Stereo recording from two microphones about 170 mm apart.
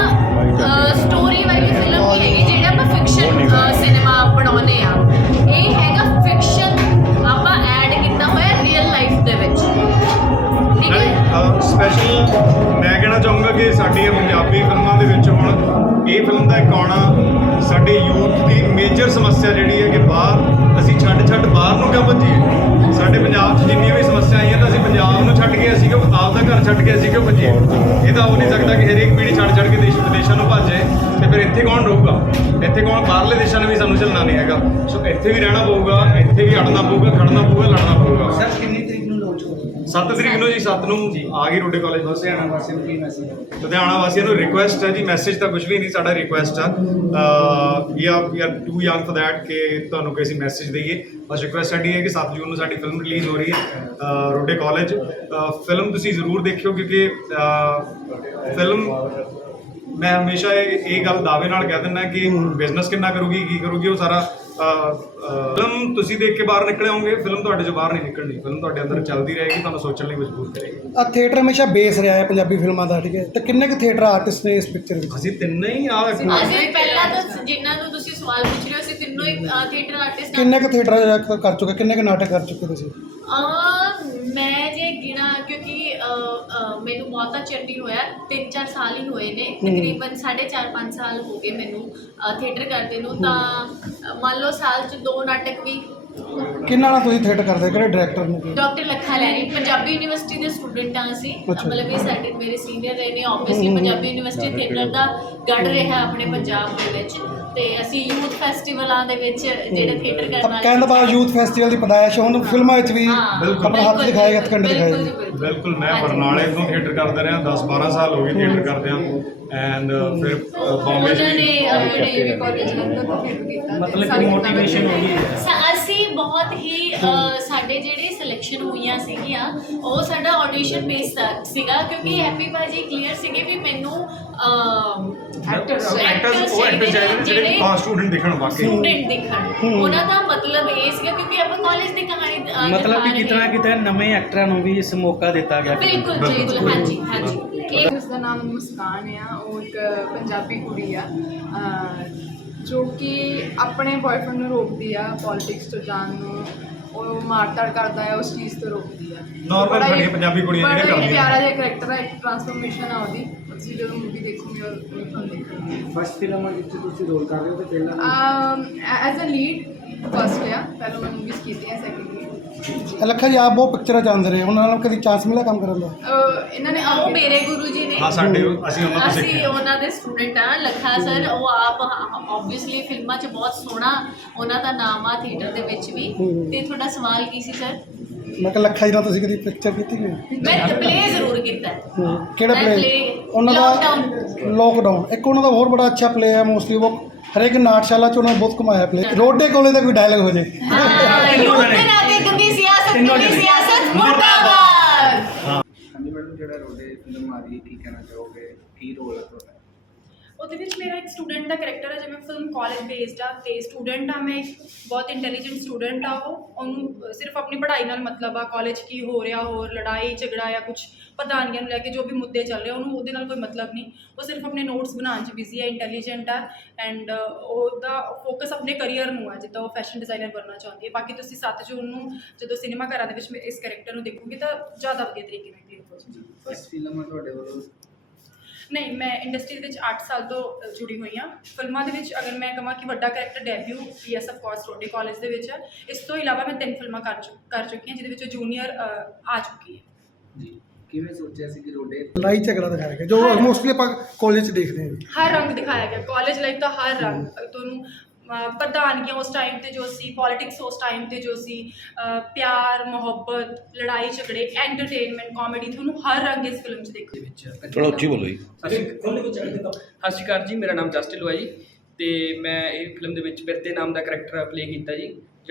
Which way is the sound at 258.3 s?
10° right (ahead or behind).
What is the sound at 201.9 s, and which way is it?
Music, 30° right (ahead or behind).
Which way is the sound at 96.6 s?
30° left (ahead or behind).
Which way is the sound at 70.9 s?
35° left (ahead or behind).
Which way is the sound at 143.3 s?
70° left (ahead or behind).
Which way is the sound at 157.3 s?
20° left (ahead or behind).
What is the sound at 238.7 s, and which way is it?
A woman's voice, 10° right (ahead or behind).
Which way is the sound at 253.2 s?
10° right (ahead or behind).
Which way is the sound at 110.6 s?
35° left (ahead or behind).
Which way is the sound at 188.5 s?
25° left (ahead or behind).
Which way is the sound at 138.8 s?
35° right (ahead or behind).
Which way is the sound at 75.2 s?
Centre (ahead or behind).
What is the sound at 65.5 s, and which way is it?
A man's voice, 10° right (ahead or behind).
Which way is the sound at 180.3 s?
25° right (ahead or behind).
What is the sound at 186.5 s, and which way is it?
A woman's voice, 20° right (ahead or behind).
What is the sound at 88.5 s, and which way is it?
A woman's voice, 25° right (ahead or behind).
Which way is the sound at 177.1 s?
20° right (ahead or behind).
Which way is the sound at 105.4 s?
35° right (ahead or behind).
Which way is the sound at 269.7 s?
10° right (ahead or behind).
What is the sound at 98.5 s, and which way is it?
A woman's voice, 25° right (ahead or behind).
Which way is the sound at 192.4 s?
30° left (ahead or behind).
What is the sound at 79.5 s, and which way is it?
A woman's voice, 25° right (ahead or behind).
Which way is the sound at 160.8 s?
20° left (ahead or behind).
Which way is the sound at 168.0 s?
20° left (ahead or behind).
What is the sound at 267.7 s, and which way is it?
Speech, 55° right (ahead or behind).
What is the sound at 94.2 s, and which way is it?
A woman's voice, 25° right (ahead or behind).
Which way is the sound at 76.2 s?
30° right (ahead or behind).